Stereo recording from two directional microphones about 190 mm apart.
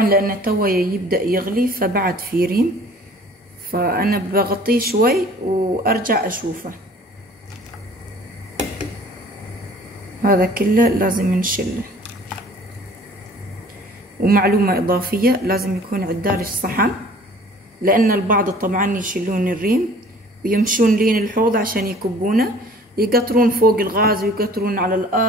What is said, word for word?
لأن توا يبدأ يغلي فبعد في ريم، فأنا بغطيه شوي وأرجع أشوفه. هذا كله لازم نشله. ومعلومة إضافية، لازم يكون عدالش صحن، لأن البعض طبعا يشيلون الريم ويمشون لين الحوض عشان يكبونه، يقطرون فوق الغاز ويقطرون على الأرض.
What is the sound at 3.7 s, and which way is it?
A woman's voice, 50° right (ahead or behind).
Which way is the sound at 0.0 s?
50° right (ahead or behind).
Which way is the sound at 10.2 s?
50° right (ahead or behind).